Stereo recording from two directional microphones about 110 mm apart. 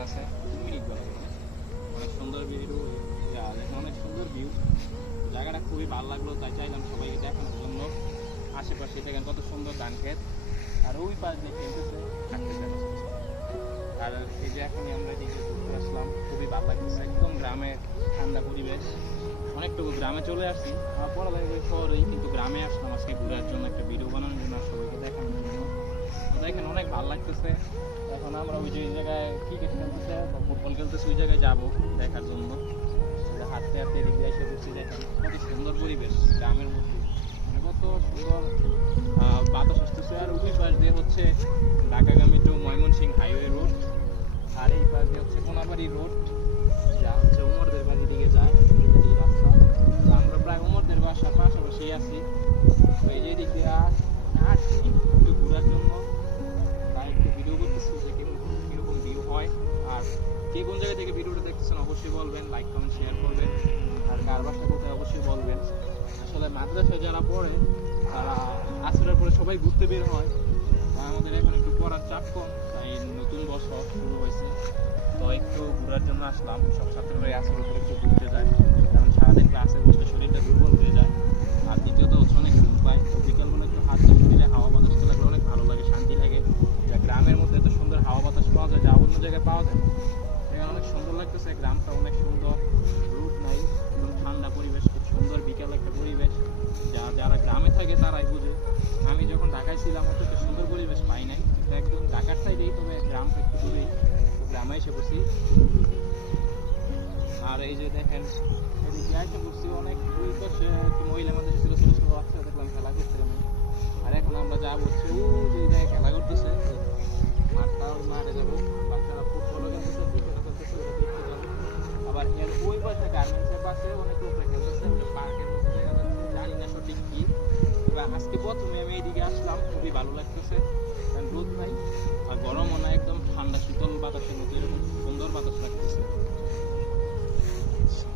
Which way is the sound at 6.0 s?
40° right (ahead or behind).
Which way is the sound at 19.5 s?
45° right (ahead or behind).